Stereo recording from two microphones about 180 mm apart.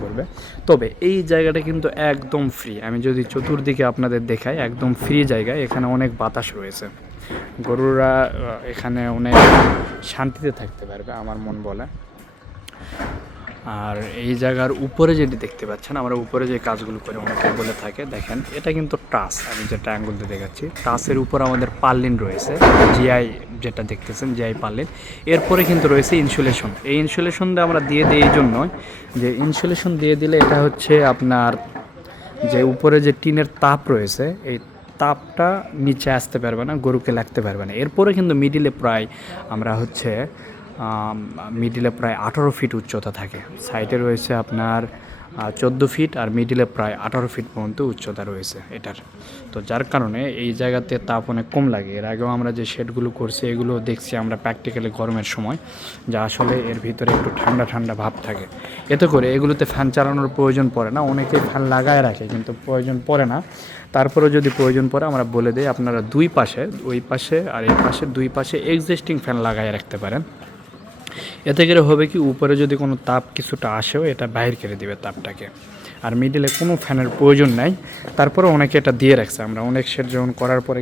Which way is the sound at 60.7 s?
10° left (ahead or behind).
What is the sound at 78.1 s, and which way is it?
A man's voice, 15° right (ahead or behind).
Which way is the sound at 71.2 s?
5° right (ahead or behind).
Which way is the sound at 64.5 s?
5° left (ahead or behind).